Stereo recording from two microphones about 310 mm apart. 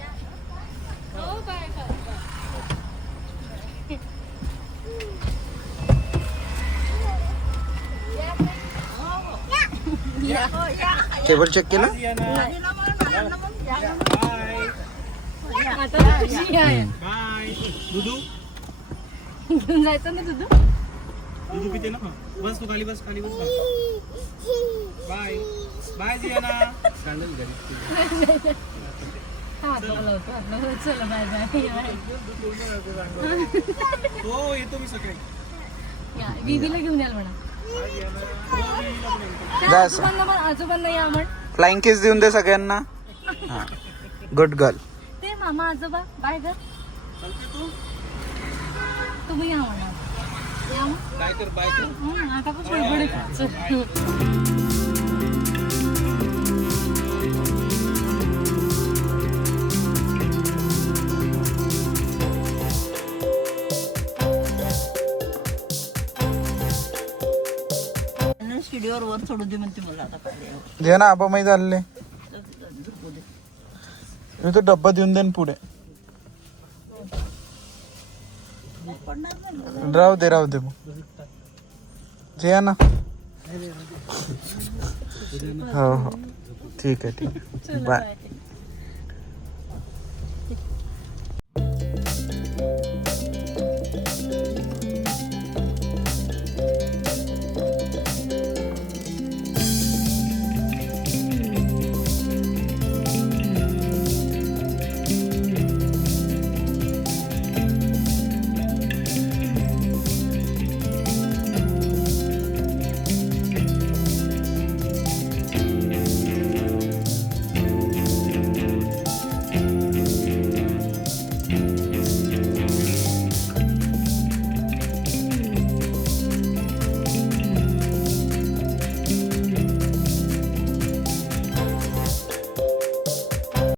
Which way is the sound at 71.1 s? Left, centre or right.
Centre.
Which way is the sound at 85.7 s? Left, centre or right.
Centre.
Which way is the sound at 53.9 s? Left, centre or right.
Centre.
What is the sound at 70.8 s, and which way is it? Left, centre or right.
Speech, centre.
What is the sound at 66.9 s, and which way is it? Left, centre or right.
Music, centre.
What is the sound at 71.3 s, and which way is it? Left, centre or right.
Speech, centre.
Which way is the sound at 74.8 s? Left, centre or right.
Right.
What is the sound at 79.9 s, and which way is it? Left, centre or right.
Speech, centre.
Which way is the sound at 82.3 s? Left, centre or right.
Centre.